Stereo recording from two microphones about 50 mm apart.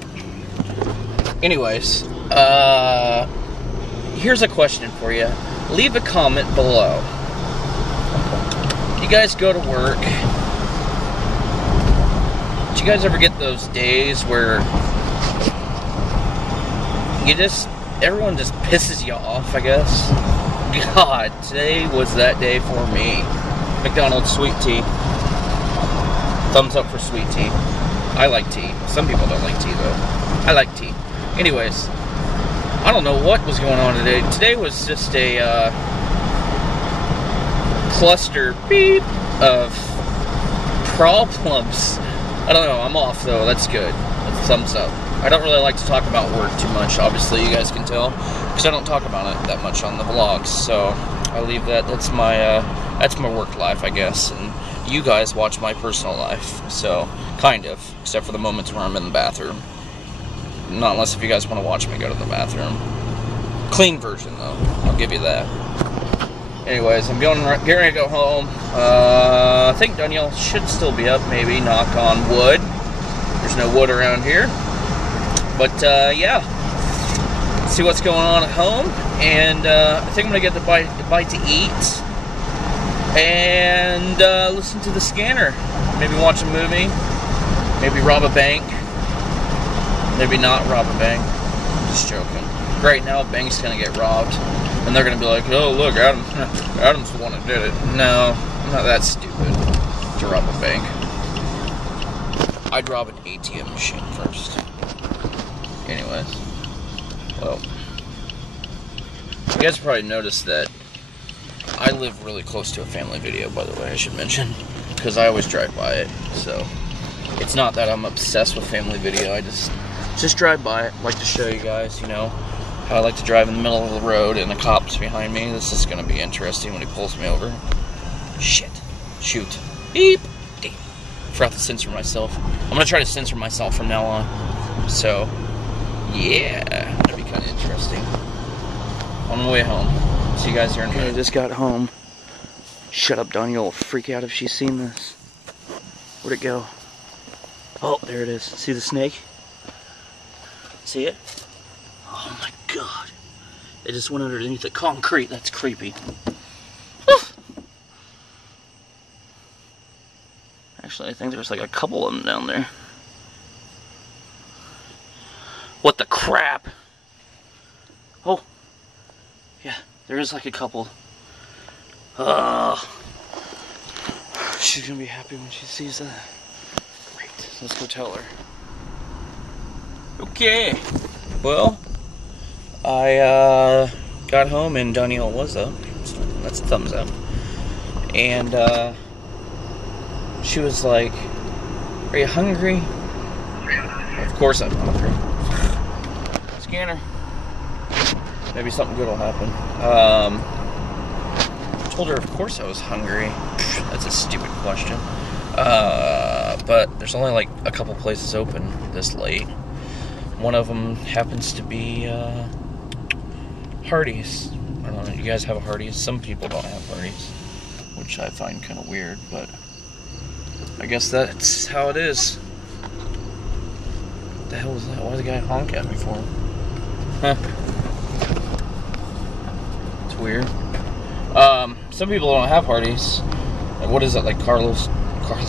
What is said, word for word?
Anyways, uh, here's a question for you. Leave a comment below. You guys go to work. Do you guys ever get those days where you just, everyone just pisses you off, I guess? God, today was that day for me. McDonald's sweet tea. Thumbs up for sweet tea. I like tea. Some people don't like tea, though. I like tea. Anyways, I don't know what was going on today. Today was just a uh, cluster beep of problems. I don't know. I'm off, though. That's good. That's thumbs up. I don't really like to talk about work too much. Obviously, you guys can tell, because I don't talk about it that much on the vlogs. So I leave that. That's my uh, that's my work life, I guess. And you guys watch my personal life. So kind of, except for the moments where I'm in the bathroom. Not unless if you guys want to watch me go to the bathroom. Clean version, though. I'll give you that. Anyways, I'm going right, getting ready to go home. Uh, I think Danielle should still be up, maybe. Knock on wood. There's no wood around here. But, uh, yeah. See what's going on at home. And uh, I think I'm going to get the bite, the bite to eat. And uh, listen to the scanner. Maybe watch a movie. Maybe rob a bank. Maybe not rob a bank. I'm just joking. Right now, a bank's gonna get robbed, and they're gonna be like, "Oh, look, Adam, Adam's the one that did it." No, I'm not that stupid to rob a bank. I'd rob an A T M machine first. Anyways, well, you guys probably noticed that I live really close to a family video. By the way, I should mention, because I always drive by it. So it's not that I'm obsessed with family video. I just Just drive by it. I like to show you guys, you know, how I like to drive in the middle of the road and the cop's behind me. This is going to be interesting when he pulls me over. Shit. Shoot. Beep. Damn. Forgot to censor myself. I'm going to try to censor myself from now on. So, yeah. That'll be kind of interesting. On my way home. See you guys here in a minute. I just got home. Shut up, Danielle will freak out if she's seen this. Where'd it go? Oh, there it is. See the snake? See it? Oh my god. It just went underneath the concrete. That's creepy. Actually, I think there's like a couple of them down there. What the crap? Oh. Yeah, there is like a couple. Uh, she's gonna be happy when she sees that. Great. Let's go tell her. Okay, well, I uh, got home and Danielle was up. So that's a thumbs up. And uh, she was like, "Are you hungry?" Of course I'm hungry. Scanner. Maybe something good will happen. Um, I told her, of course I was hungry. That's a stupid question. Uh, but there's only like a couple places open this late. One of them happens to be uh, Hardee's. I don't know, you guys have a Hardee's? Some people don't have Hardee's, which I find kind of weird, but I guess that's how it is. What the hell was that? Why did the guy honk at me for? Huh. It's weird. Um, some people don't have Hardee's. Like, what is it, like Carlos? Carlos?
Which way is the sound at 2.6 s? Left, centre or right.
Left.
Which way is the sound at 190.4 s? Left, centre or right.
Centre.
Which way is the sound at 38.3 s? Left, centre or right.
Centre.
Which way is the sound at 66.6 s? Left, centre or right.
Centre.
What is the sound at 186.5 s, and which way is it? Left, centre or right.
Speech, centre.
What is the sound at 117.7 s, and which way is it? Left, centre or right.
Speech, centre.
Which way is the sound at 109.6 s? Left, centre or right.
Centre.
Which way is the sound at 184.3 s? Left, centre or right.
Centre.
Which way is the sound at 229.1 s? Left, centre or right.
Left.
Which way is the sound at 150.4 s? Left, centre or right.
Centre.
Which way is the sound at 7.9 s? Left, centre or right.
Centre.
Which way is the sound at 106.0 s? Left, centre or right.
Centre.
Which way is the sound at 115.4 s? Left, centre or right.
Left.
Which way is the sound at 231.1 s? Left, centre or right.
Left.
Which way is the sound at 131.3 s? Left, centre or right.
Centre.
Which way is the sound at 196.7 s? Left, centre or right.
Centre.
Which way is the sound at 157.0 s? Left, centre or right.
Centre.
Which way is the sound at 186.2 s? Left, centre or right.
Centre.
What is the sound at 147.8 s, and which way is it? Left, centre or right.
Speech, centre.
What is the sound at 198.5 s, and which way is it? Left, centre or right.
Speech, left.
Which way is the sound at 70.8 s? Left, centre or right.
Centre.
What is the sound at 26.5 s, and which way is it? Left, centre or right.
Speech, centre.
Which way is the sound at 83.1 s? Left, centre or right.
Centre.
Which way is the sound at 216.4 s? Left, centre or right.
Centre.